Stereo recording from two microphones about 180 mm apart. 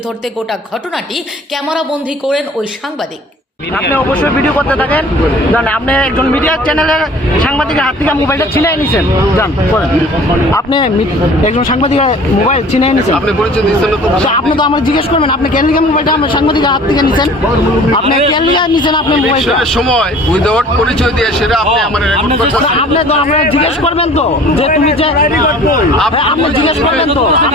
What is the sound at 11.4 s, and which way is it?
Speech, 45° left (ahead or behind).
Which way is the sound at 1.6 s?
5° right (ahead or behind).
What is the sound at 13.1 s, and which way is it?
Speech, 5° left (ahead or behind).